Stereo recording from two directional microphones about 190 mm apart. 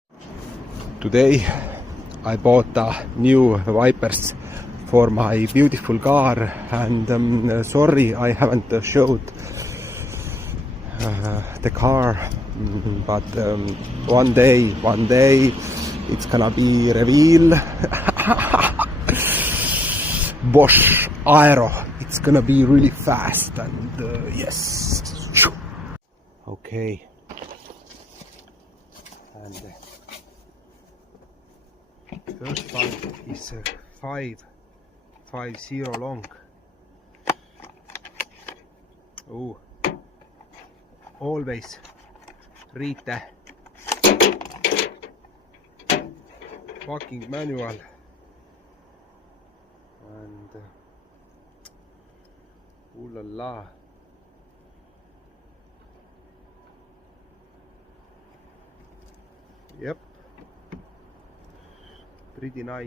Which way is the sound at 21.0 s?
10° right (ahead or behind).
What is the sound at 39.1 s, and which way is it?
Tick, 5° left (ahead or behind).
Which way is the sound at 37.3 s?
10° left (ahead or behind).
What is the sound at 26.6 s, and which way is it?
Speech, 45° right (ahead or behind).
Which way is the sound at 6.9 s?
20° right (ahead or behind).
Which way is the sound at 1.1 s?
5° right (ahead or behind).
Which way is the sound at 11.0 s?
10° right (ahead or behind).